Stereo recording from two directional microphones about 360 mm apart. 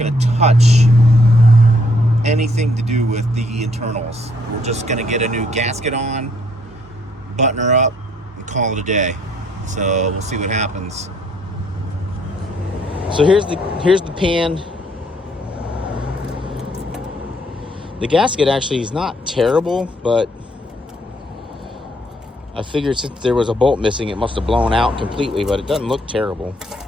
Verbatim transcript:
going to touch anything to do with the internals. We're just going to get a new gasket on, button her up, and call it a day. So we'll see what happens. So here's the here's the pan. The gasket actually is not terrible, but I figured since there was a bolt missing, it must have blown out completely, but it doesn't look terrible.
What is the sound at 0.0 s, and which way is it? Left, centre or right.
Vehicle, centre.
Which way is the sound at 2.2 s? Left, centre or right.
Centre.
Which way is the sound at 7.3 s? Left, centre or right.
Centre.